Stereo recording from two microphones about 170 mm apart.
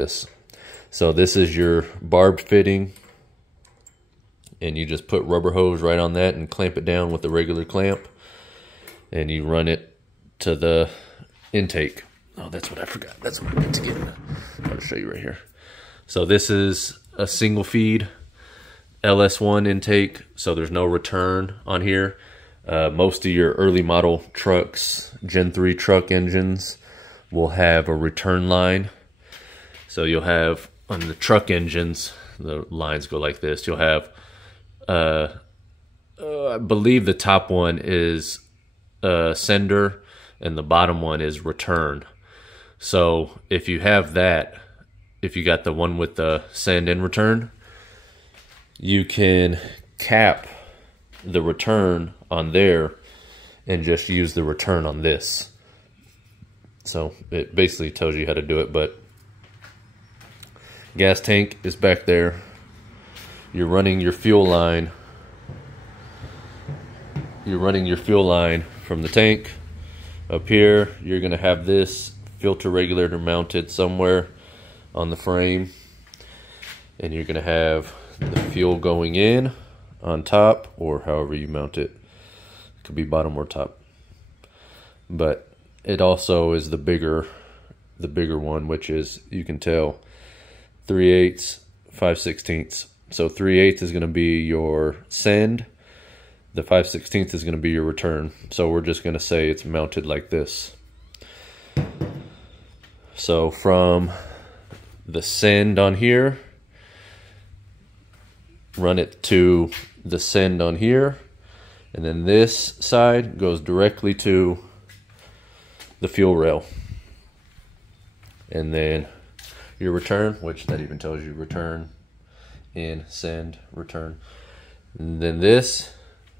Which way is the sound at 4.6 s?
5° right (ahead or behind).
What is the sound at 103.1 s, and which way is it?
Speech, 10° right (ahead or behind).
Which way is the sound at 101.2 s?
5° right (ahead or behind).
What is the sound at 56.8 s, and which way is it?
Speech, 15° right (ahead or behind).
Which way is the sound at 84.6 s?
10° right (ahead or behind).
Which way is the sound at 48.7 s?
30° right (ahead or behind).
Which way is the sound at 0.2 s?
15° right (ahead or behind).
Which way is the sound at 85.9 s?
10° right (ahead or behind).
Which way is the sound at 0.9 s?
15° right (ahead or behind).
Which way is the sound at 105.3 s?
Centre (ahead or behind).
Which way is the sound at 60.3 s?
15° right (ahead or behind).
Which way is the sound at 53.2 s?
25° right (ahead or behind).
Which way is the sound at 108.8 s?
5° right (ahead or behind).